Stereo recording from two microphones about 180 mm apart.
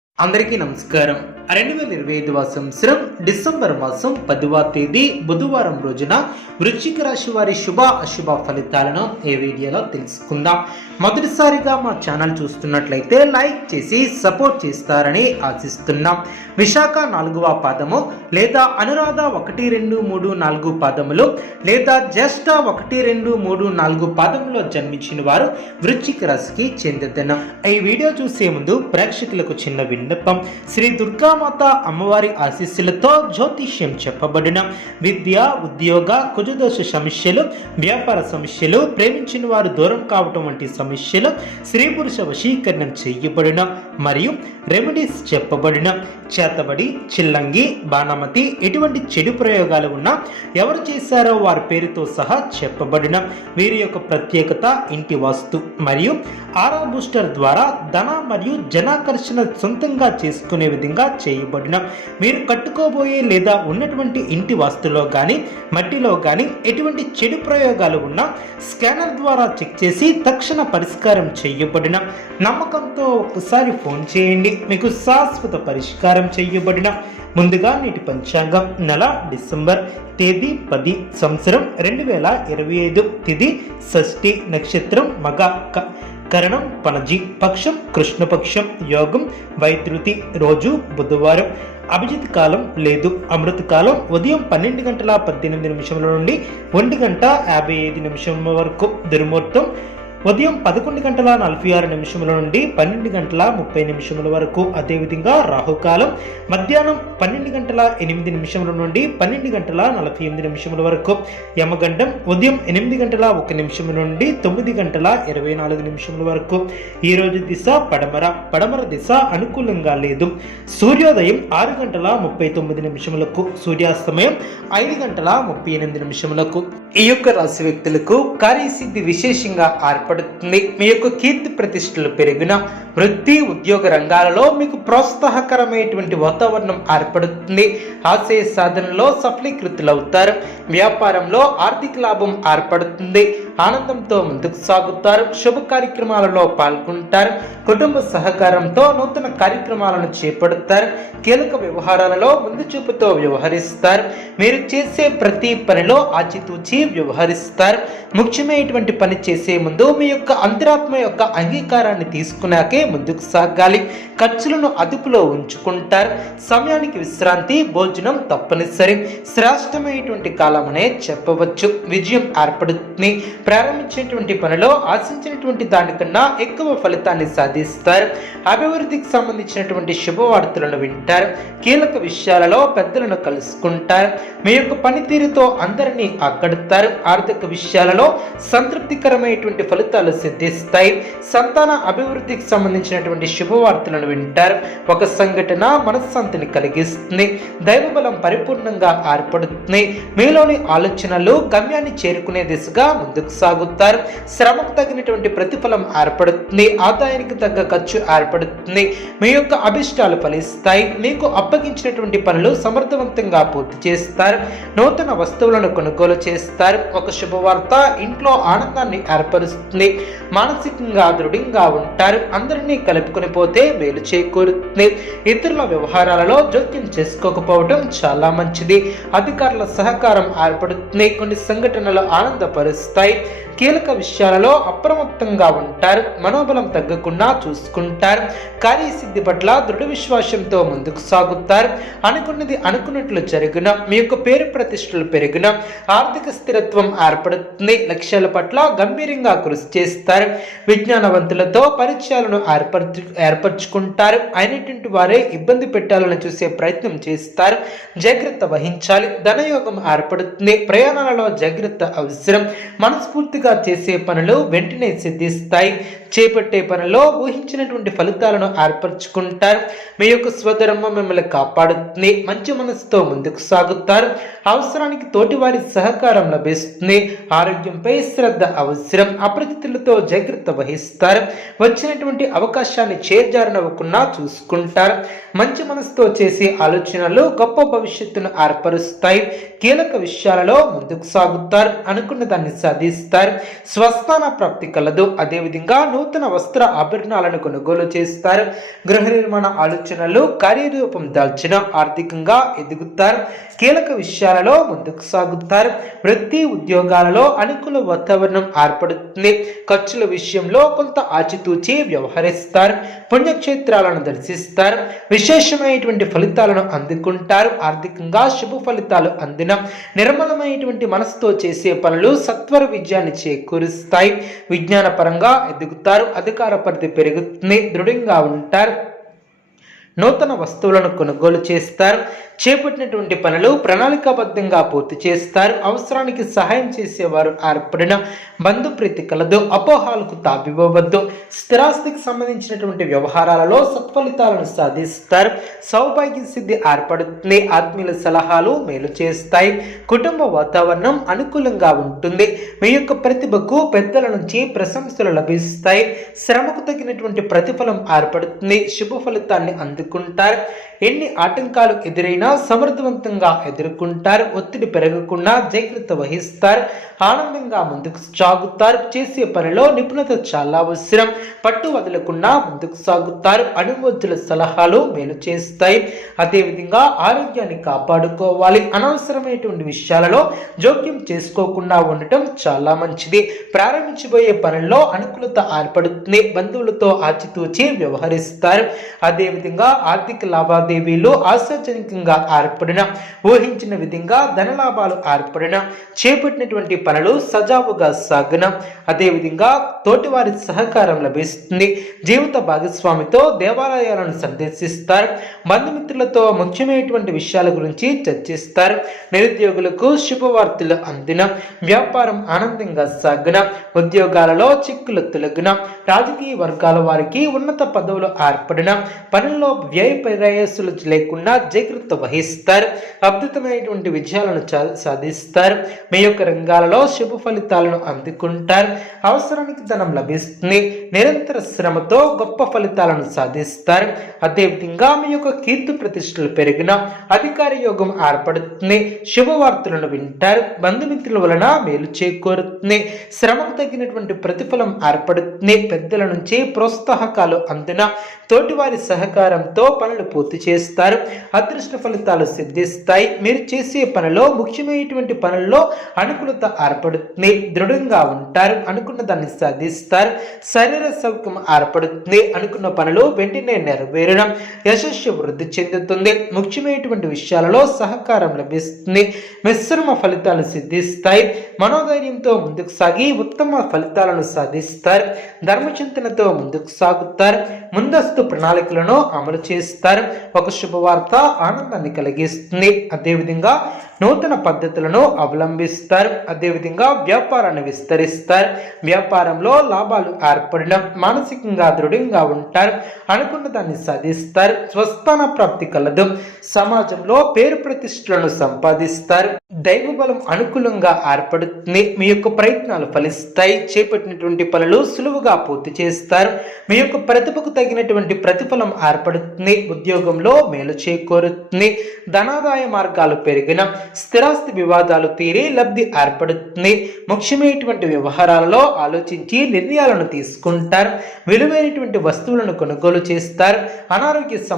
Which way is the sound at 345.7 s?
5° right (ahead or behind).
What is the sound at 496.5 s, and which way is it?
A woman's voice, 20° right (ahead or behind).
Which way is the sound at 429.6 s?
15° right (ahead or behind).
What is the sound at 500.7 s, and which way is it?
Speech, 5° right (ahead or behind).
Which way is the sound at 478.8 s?
5° right (ahead or behind).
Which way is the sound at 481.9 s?
Centre (ahead or behind).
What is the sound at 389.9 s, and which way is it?
Speech, 5° right (ahead or behind).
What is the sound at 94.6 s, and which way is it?
Speech, 20° right (ahead or behind).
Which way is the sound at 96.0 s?
30° right (ahead or behind).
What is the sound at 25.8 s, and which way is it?
Speech, 25° right (ahead or behind).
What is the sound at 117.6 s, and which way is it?
Speech, 40° right (ahead or behind).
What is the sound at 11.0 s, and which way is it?
A man's voice, 20° right (ahead or behind).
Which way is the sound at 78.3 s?
30° right (ahead or behind).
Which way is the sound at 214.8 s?
5° right (ahead or behind).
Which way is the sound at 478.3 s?
20° right (ahead or behind).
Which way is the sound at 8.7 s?
30° right (ahead or behind).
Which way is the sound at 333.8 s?
10° right (ahead or behind).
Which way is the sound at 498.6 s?
15° right (ahead or behind).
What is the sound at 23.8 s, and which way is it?
A man's voice, 30° right (ahead or behind).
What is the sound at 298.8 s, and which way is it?
A man's voice, 20° right (ahead or behind).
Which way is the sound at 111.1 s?
40° right (ahead or behind).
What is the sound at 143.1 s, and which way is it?
A man's voice, 10° right (ahead or behind).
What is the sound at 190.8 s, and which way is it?
A woman's voice, 5° right (ahead or behind).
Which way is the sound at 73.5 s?
30° right (ahead or behind).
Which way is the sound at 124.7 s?
20° right (ahead or behind).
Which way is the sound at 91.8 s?
35° right (ahead or behind).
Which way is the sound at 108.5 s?
35° right (ahead or behind).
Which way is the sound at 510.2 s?
Centre (ahead or behind).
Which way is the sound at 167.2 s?
Centre (ahead or behind).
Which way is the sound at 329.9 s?
5° right (ahead or behind).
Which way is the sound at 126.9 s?
10° right (ahead or behind).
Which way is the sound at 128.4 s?
5° right (ahead or behind).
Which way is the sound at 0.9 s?
35° right (ahead or behind).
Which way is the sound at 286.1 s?
10° right (ahead or behind).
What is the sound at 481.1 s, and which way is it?
A man's voice, 15° right (ahead or behind).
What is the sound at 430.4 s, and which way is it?
A man's voice, centre (ahead or behind).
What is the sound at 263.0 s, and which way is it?
A man's voice, 15° right (ahead or behind).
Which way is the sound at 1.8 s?
20° right (ahead or behind).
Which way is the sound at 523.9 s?
20° right (ahead or behind).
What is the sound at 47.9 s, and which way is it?
A man's voice, 25° right (ahead or behind).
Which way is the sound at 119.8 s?
35° right (ahead or behind).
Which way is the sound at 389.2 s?
15° right (ahead or behind).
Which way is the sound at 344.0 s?
35° right (ahead or behind).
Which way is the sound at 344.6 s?
20° right (ahead or behind).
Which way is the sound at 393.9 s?
15° right (ahead or behind).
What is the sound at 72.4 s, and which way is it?
Speech, 15° right (ahead or behind).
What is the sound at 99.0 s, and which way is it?
Speech, 35° right (ahead or behind).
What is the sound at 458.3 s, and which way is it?
Speech, centre (ahead or behind).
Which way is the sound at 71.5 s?
30° right (ahead or behind).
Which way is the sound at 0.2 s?
20° right (ahead or behind).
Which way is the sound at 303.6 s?
5° right (ahead or behind).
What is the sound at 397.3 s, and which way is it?
Speech, 5° right (ahead or behind).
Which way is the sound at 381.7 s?
10° right (ahead or behind).